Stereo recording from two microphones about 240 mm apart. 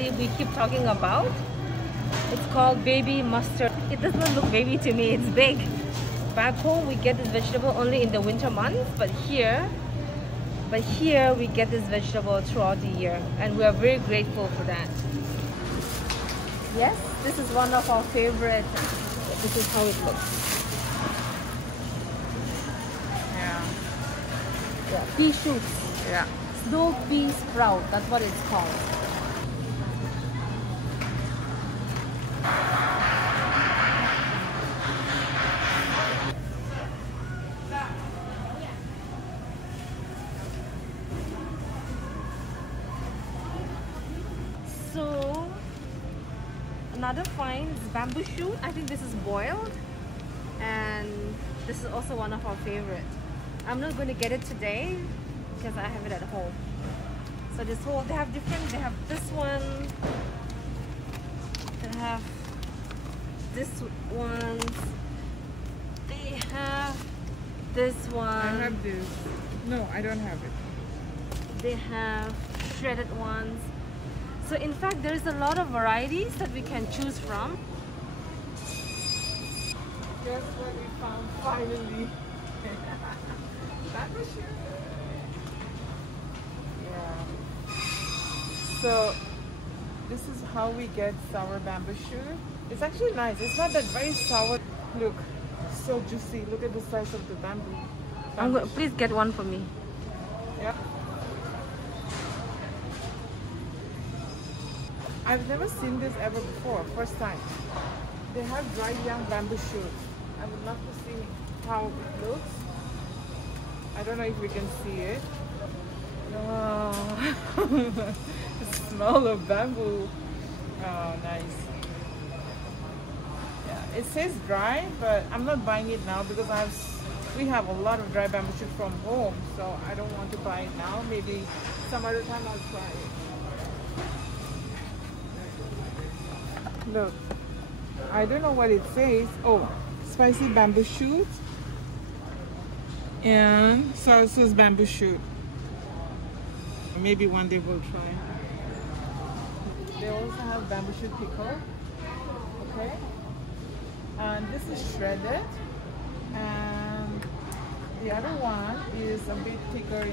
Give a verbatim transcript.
we keep talking about. It's called baby mustard. It doesn't look baby to me, it's big. Back home we get this vegetable only in the winter months, but here but here we get this vegetable throughout the year, and we are very grateful for that. Yes, this is one of our favorite. This is how it looks. Yeah. Yeah. Pea shoots. Yeah. Snow pea sprout, that's what it's called. So another find is bamboo shoot. I think this is boiled, and this is also one of our favorite. I'm not going to get it today because I have it at home. So this whole, they have different, they have this one, they have this one, they have this one. I have this. No, I don't have it. They have shredded ones. So in fact, there's a lot of varieties that we can choose from. Guess what we found finally? That was sure. Yeah. So this is how we get sour bamboo shoot. It's actually nice. It's not that very sour. Look, so juicy. Look at the size of the bamboo. bamboo I'm going, please get one for me. Yeah. I've never seen this ever before, first time. They have dried young bamboo shoots. I would love to see how it looks. I don't know if we can see it. Oh, the smell of bamboo. Oh, nice. Yeah, it says dry, but I'm not buying it now because I have, we have a lot of dry bamboo shoots from home, so I don't want to buy it now. Maybe some other time I'll try it. Look, I don't know what it says. Oh, spicy bamboo shoot and soy sauce bamboo shoot. Maybe one day we'll try. They also have bamboo shoot pickle. Okay, and this is shredded, and the other one is a bit thicker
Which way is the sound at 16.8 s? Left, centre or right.
Centre.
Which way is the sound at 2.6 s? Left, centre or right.
Centre.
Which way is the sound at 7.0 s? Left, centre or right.
Centre.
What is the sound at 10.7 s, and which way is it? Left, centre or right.
Speech, centre.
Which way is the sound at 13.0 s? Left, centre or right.
Centre.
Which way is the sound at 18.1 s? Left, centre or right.
Centre.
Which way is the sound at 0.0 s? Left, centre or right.
Centre.